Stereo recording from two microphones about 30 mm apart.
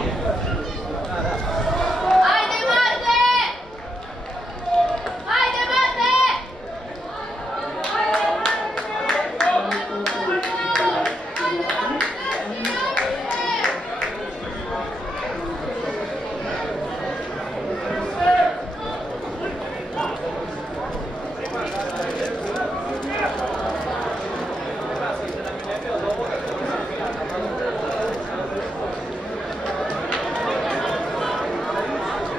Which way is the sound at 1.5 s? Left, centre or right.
Centre.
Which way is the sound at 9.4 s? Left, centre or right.
Centre.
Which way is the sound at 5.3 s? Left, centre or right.
Centre.